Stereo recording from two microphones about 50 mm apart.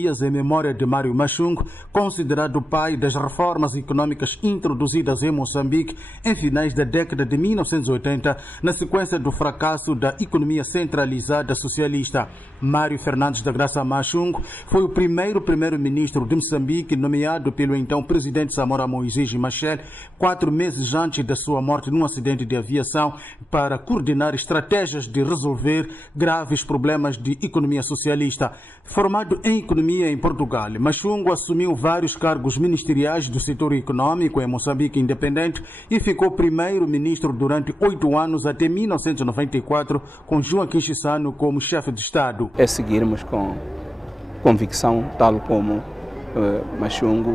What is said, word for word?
em memória de Mário Machungo, considerado o pai das reformas econômicas introduzidas em Moçambique em finais da década de mil novecentos e oitenta, na sequência do fracasso da economia centralizada socialista. Mário Fernandes da Graça Machungo foi o primeiro primeiro-ministro de Moçambique nomeado pelo então presidente Samora Moisés Machel, quatro meses antes da sua morte num acidente de aviação, para coordenar estratégias de resolver graves problemas de economia socialista. Formado em economia em Portugal, Machungo assumiu vários cargos ministeriais do setor econômico em Moçambique independente e ficou primeiro-ministro durante oito anos até mil novecentos e noventa e quatro, com Joaquim Chissano como chefe de Estado. É seguirmos com convicção, tal como uh, Machungo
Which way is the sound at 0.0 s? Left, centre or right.
Left.